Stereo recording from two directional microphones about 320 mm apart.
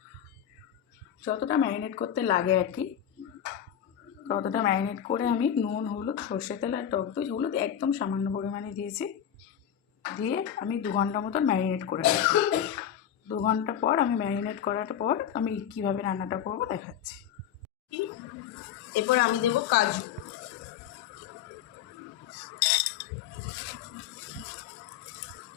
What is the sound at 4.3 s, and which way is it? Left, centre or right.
Speech, left.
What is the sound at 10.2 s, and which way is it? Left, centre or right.
Speech, left.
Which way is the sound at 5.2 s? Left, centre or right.
Left.